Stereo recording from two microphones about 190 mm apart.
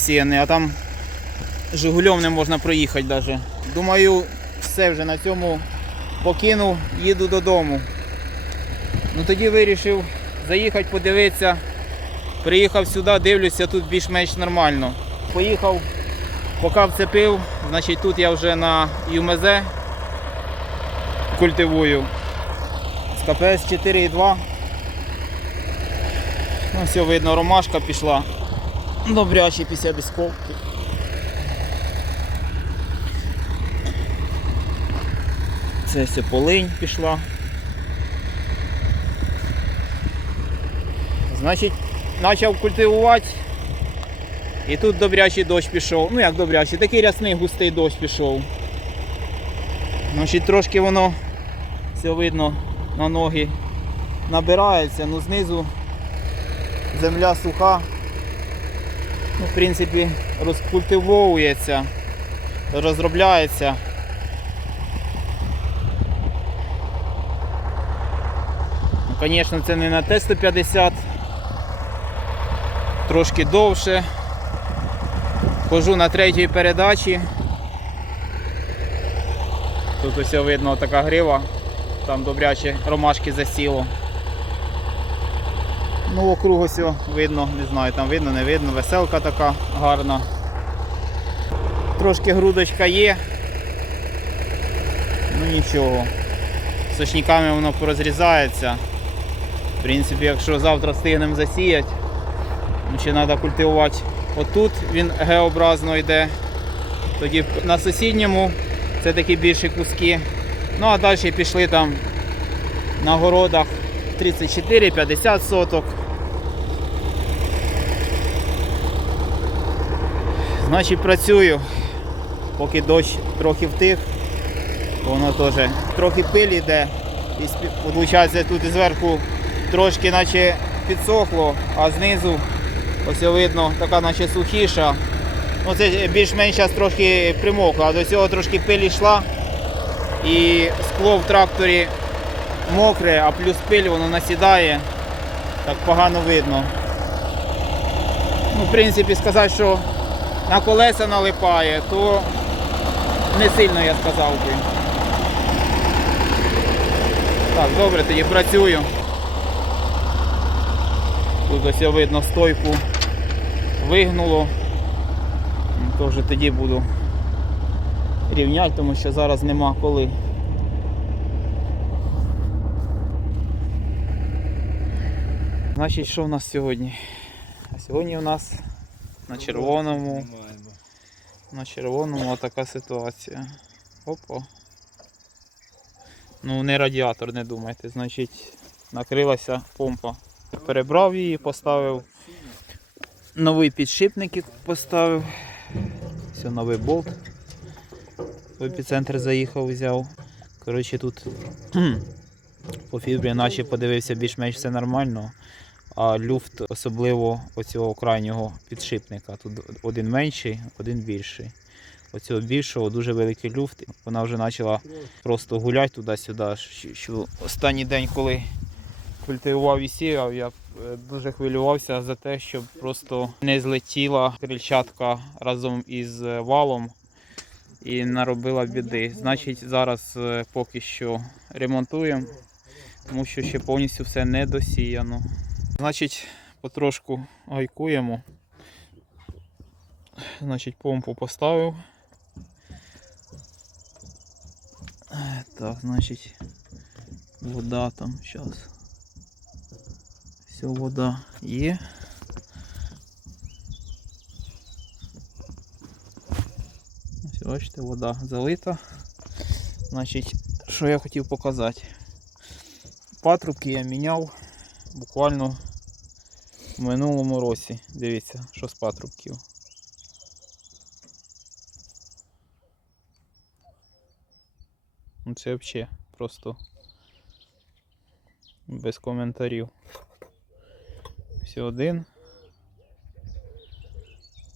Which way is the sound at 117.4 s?
40° right (ahead or behind).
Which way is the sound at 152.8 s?
30° left (ahead or behind).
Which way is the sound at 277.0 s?
Centre (ahead or behind).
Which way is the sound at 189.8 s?
Centre (ahead or behind).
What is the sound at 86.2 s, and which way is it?
Speech, 20° right (ahead or behind).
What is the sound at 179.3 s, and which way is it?
Speech, centre (ahead or behind).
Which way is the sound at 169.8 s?
25° left (ahead or behind).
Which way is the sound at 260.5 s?
10° right (ahead or behind).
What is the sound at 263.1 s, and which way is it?
Speech, 15° right (ahead or behind).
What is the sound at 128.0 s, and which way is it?
Speech, 10° right (ahead or behind).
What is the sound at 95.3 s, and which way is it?
Vehicle, 50° right (ahead or behind).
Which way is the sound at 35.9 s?
30° left (ahead or behind).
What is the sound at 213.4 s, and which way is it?
Speech, centre (ahead or behind).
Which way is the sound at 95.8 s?
50° right (ahead or behind).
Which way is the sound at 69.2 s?
10° left (ahead or behind).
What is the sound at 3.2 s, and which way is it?
Speech, 10° left (ahead or behind).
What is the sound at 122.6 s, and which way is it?
Speech, 10° right (ahead or behind).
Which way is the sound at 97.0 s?
Centre (ahead or behind).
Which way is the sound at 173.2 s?
45° right (ahead or behind).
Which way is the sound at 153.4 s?
10° left (ahead or behind).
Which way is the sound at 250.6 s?
10° left (ahead or behind).